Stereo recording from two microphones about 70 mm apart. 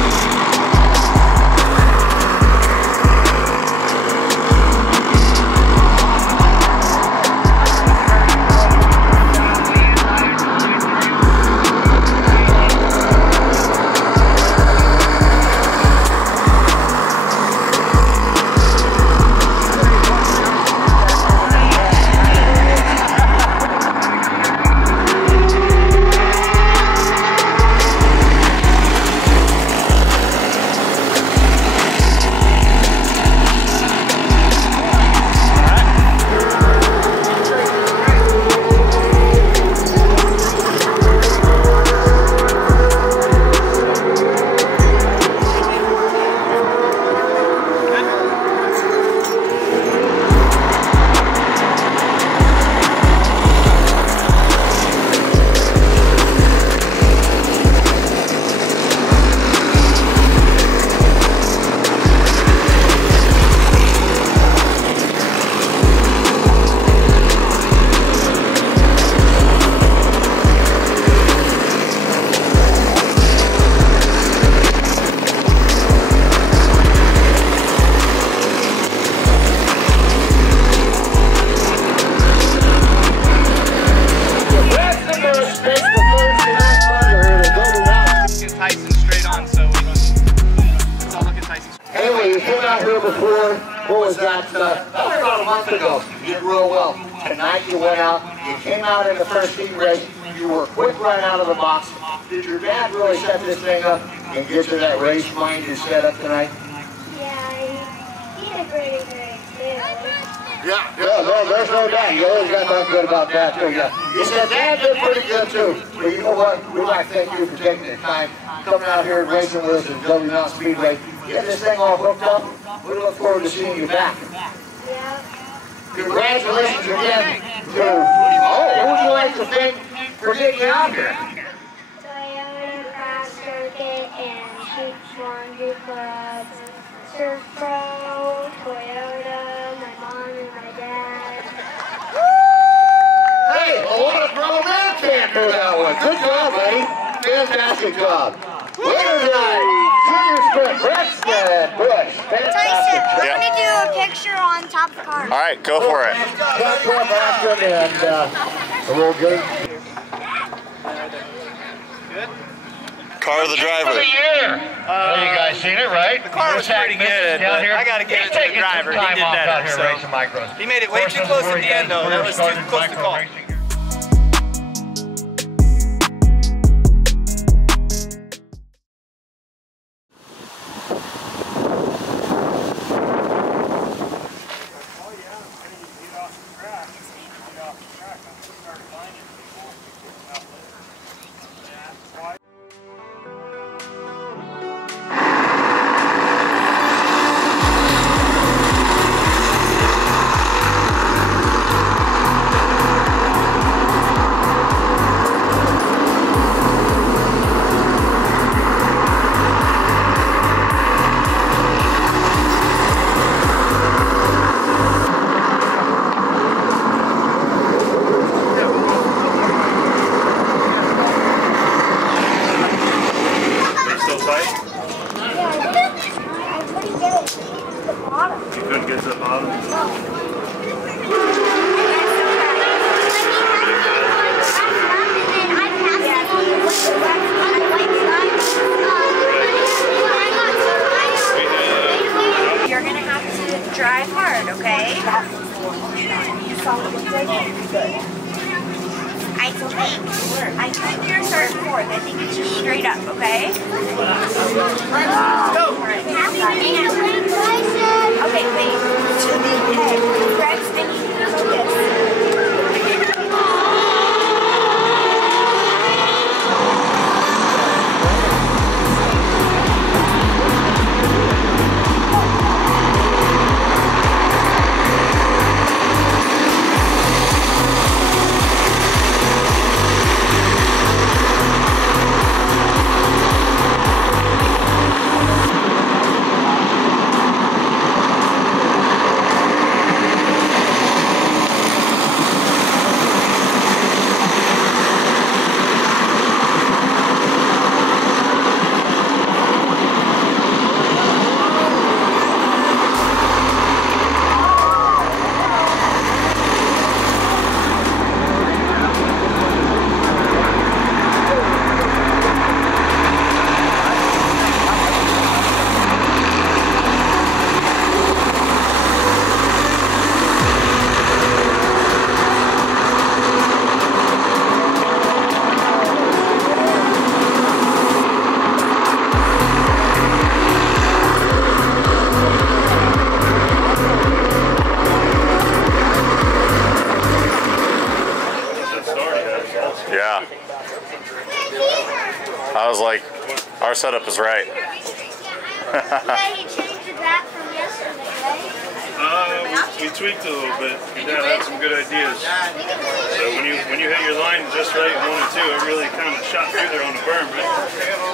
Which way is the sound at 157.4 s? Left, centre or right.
Left.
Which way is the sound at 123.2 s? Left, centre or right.
Centre.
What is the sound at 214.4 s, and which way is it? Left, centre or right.
Vehicle, centre.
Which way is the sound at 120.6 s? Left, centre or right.
Left.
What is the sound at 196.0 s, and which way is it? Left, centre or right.
Vehicle, centre.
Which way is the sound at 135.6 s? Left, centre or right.
Left.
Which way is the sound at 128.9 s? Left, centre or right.
Centre.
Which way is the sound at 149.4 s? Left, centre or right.
Left.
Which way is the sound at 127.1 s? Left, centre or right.
Left.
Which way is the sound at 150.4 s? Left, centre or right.
Left.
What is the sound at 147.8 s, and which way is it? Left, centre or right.
A man's voice, left.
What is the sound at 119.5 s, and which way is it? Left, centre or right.
Speech, left.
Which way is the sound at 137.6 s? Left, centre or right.
Centre.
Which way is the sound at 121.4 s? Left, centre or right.
Centre.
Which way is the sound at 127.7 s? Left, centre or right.
Left.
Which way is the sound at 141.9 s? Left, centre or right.
Left.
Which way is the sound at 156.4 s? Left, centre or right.
Left.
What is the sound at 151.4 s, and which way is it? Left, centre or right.
A man's voice, left.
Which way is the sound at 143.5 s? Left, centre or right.
Left.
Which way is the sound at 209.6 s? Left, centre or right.
Centre.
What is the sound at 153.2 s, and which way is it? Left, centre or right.
A man's voice, centre.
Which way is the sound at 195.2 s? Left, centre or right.
Centre.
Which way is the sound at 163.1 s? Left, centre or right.
Centre.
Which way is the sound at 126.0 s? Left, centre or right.
Centre.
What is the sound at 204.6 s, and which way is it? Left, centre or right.
Music, centre.